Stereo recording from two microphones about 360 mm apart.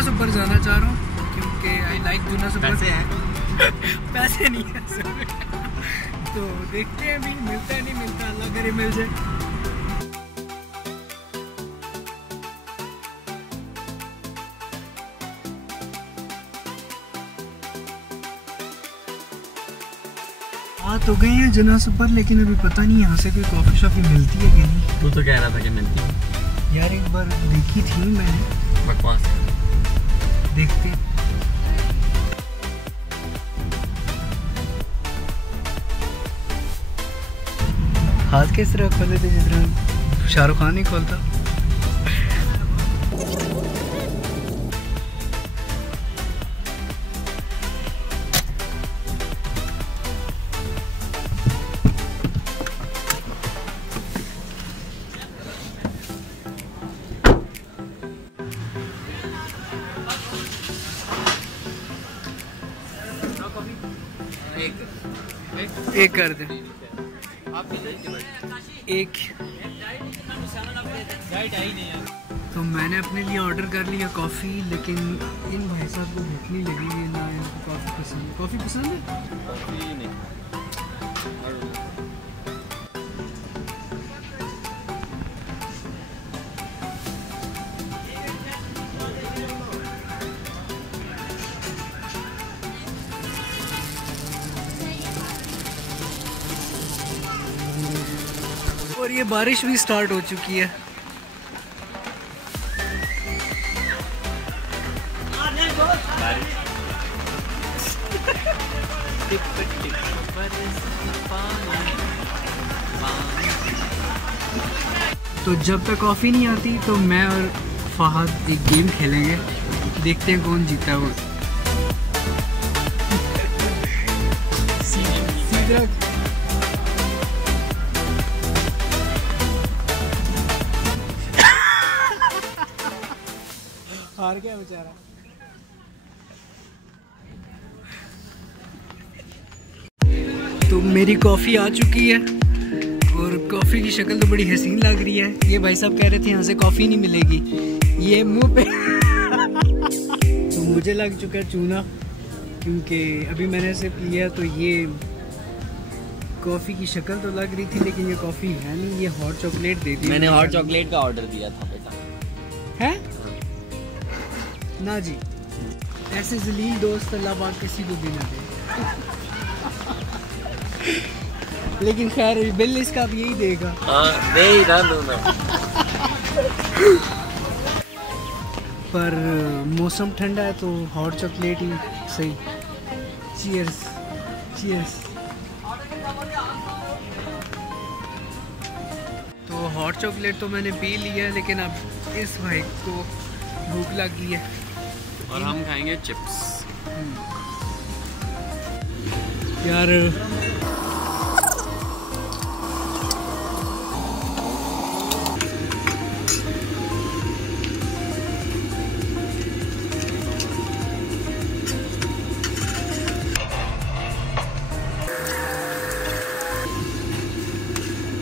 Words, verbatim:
सफर जाना चाह रहा हूँ क्योंकि आई लाइक जूना सफर। पैसे हैं पैसे नहीं है तो देखते हैं अभी मिलता है नहीं मिलता, अल्लाह करे मिल जाए। आ तो गए हैं जना सफर, लेकिन अभी पता नहीं यहाँ से कोई कॉफ़ी शॉपी मिलती है कि नहीं। तू तो कह रहा था कि मिलती है यार, एक बार देखी थी मैंने। बकवास देखते। हाथ किस तरह खोले थे जिस तरह शाहरुख खान ही खोलता। एक एक कर दे एक। तो मैंने अपने लिए ऑर्डर कर लिया कॉफ़ी, लेकिन इन भाई साहब को भूख नहीं लगी है ना, इनको कॉफ़ी पसंद है। कॉफ़ी पसंद है? कॉफ़ी नहीं। और ये बारिश भी स्टार्ट हो चुकी है। तो जब तक कॉफ़ी नहीं आती तो मैं और फहद एक गेम खेलेंगे, देखते हैं कौन जीता है। वो सीधा हार गया बेचारा। तो मेरी कॉफ़ी आ चुकी है और कॉफ़ी की शक्ल तो बड़ी हसीन लग रही है। ये भाई साहब कह रहे थे यहाँ से कॉफ़ी नहीं मिलेगी, ये मुंह पे तो मुझे लग चुका है चूना, क्योंकि अभी मैंने सिर्फ लिया तो ये कॉफ़ी की शक्ल तो लग रही थी, लेकिन ये कॉफ़ी है नहीं। ये हॉट चॉकलेट दे दी मैंने। हॉट चॉकलेट का ऑर्डर दिया था बेटा। है ना जी, ऐसे जलील दोस्त अल्लाह पाक किसी को भी ना दे। लेकिन खैर बिल इसका अब यही देगा। हाँ, दे ही ना दूंगा। पर मौसम ठंडा है तो हॉट चॉकलेट ही सही। Cheers cheers. तो हॉट चॉकलेट तो मैंने पी लिया, लेकिन अब इस भाई को भूख लगी है और हम खाएंगे चिप्स। यार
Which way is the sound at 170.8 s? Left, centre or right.
Centre.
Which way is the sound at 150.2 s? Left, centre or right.
Centre.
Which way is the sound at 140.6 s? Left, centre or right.
Centre.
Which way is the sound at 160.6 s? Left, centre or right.
Centre.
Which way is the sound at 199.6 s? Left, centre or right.
Centre.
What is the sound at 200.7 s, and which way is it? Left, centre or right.
Music, centre.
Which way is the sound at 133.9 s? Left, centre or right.
Centre.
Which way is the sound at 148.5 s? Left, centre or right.
Left.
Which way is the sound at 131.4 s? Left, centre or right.
Right.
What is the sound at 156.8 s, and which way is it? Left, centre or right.
Speech, centre.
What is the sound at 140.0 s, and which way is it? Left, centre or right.
Music, centre.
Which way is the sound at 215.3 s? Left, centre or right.
Centre.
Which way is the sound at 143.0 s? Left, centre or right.
Centre.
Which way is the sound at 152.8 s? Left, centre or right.
Centre.